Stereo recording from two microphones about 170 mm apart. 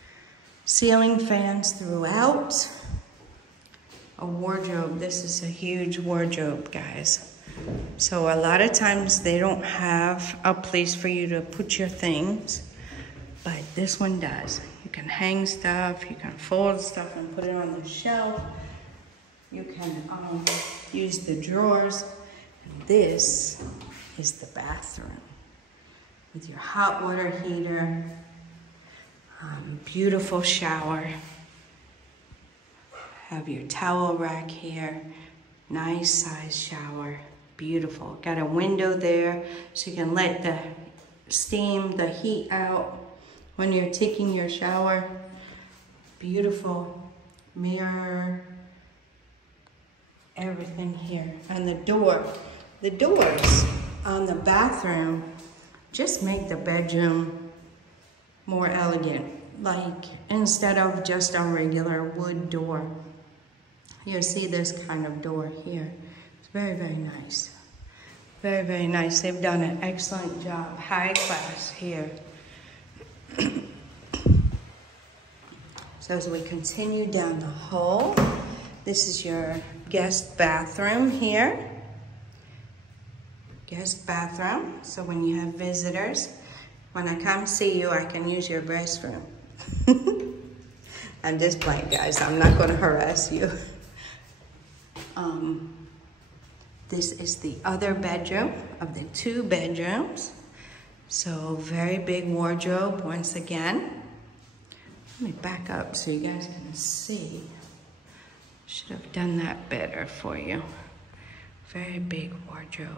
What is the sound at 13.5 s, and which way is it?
Speech, 40° left (ahead or behind).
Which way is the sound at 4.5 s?
15° right (ahead or behind).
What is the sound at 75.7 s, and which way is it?
A woman's voice, 20° right (ahead or behind).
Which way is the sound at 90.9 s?
15° right (ahead or behind).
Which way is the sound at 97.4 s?
5° right (ahead or behind).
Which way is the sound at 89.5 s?
15° right (ahead or behind).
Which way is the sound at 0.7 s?
25° right (ahead or behind).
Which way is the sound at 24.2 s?
25° right (ahead or behind).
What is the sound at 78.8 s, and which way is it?
A woman's voice, 15° right (ahead or behind).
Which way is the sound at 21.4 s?
50° right (ahead or behind).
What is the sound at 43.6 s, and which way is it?
Speech, 25° right (ahead or behind).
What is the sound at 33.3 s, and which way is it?
Speech, 5° left (ahead or behind).